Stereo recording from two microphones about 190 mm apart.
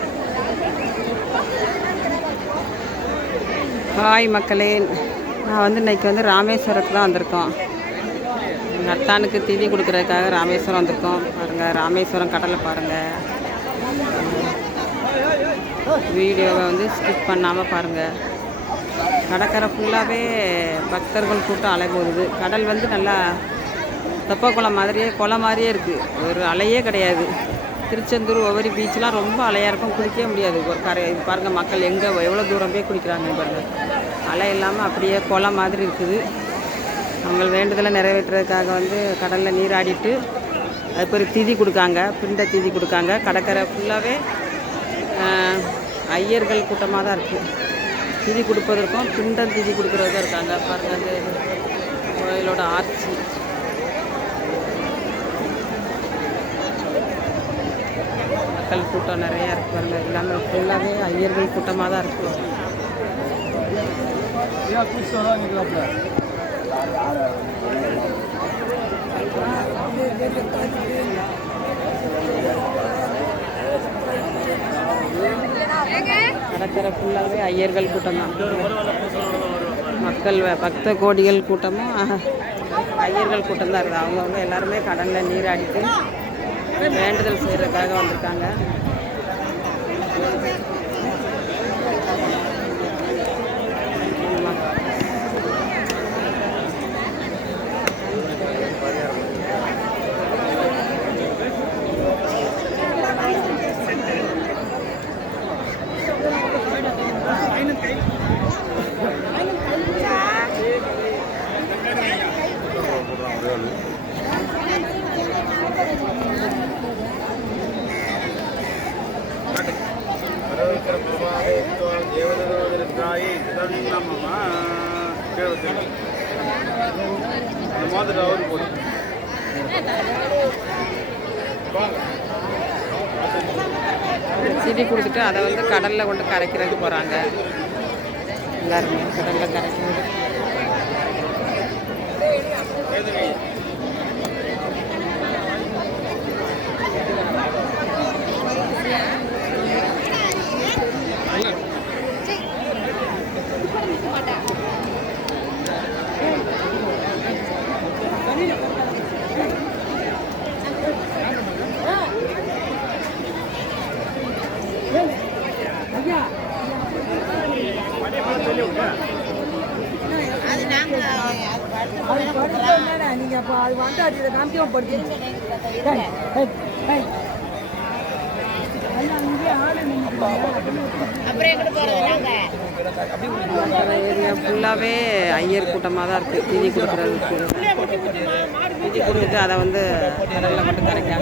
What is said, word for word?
Hi மக்களே, நான் வந்து இன்றைக்கி வந்து ராமேஸ்வரத்துக்கு தான் வந்திருக்கோம். எங்கள் அத்தானுக்கு திதி கொடுக்குறதுக்காக ராமேஸ்வரம் வந்திருக்கோம். பாருங்கள், ராமேஸ்வரம் கடலை பாருங்கள். வீடியோவை வந்து ஸ்கிப் பண்ணாமல் பாருங்கள். கடற்கரை ஃபுல்லாகவே பக்தர்கள் கூட்டம் அலை போகுது. கடல் வந்து நல்லா தெப்ப குளம் மாதிரியே குளம் மாதிரியே இருக்குது, ஒரு அலையே கிடையாது. திருச்செந்தூர் ஒவ்வொரு பீச்செலாம் ரொம்ப அலையாக இருக்கும், குளிக்கவே முடியாது. ஒரு கரை இது பாருங்கள், மக்கள் எங்கே எவ்வளோ தூரம் போய் குளிக்கிறாங்க பாருங்கள். அலை இல்லாமல் அப்படியே குளம் மாதிரி இருக்குது. அவங்க வேண்டுதலை நிறைவேற்றுறதுக்காக வந்து கடலில் நீராடிட்டு அதுக்கு ஒரு திதி கொடுக்காங்க, பிண்ட திதி கொடுக்காங்க. கடற்கரை ஃபுல்லாகவே ஐயர்கள் கூட்டமாக தான் இருக்குது. திதி கொடுப்பதற்கும் பிண்டம் திதி கொடுக்குறதுக்கும் இருக்காங்க. பாருங்கள், அந்த கோயிலோட ஆட்சி மக்கள் கூட்டம் நிறையா இருக்கு பாருங்கள். எல்லாமே ஃபுல்லாகவே ஐயர்கள் கூட்டமாக தான் இருக்குது. கடற்கரை ஃபுல்லாகவே ஐயர்கள் கூட்டம் தான். மக்கள் பக்த கோடிகள் கூட்டமும் ஐயர்கள் கூட்டம் தான் இருக்குது. அவங்கவுங்க எல்லாருமே கடலில் நீராடிட்டு வேண்டுதல் செய்கிறதுக்காக வந்திருக்காங்க. திதி கொடுத்துட்டு அதை வந்து கடலில் கொண்டு கரைக்கிறதுக்கு போகிறாங்க. எல்லாருமே கடலில் கரைக்கிறது. நீங்க அப்போ அது வந்துட்டு இதை காமிக்கவும் படுத்து ஏரியா ஃபுல்லாகவே ஐயர் கூட்டமாக தான் இருக்குது. திதி கொடுக்குறதுக்கு திதி கொடுத்துட்டு அதை வந்து கடலில் மட்டும் கரைக்காங்க.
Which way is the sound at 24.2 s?
10° left (ahead or behind).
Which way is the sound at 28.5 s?
5° left (ahead or behind).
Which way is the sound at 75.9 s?
50° left (ahead or behind).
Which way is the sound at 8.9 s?
5° left (ahead or behind).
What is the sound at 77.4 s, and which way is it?
Speech, centre (ahead or behind).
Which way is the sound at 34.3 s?
5° left (ahead or behind).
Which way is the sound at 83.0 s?
5° left (ahead or behind).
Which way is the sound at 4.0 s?
10° left (ahead or behind).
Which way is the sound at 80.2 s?
Centre (ahead or behind).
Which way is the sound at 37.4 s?
10° left (ahead or behind).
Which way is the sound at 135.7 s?
Centre (ahead or behind).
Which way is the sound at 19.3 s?
10° left (ahead or behind).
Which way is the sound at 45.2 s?
Centre (ahead or behind).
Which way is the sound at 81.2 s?
30° left (ahead or behind).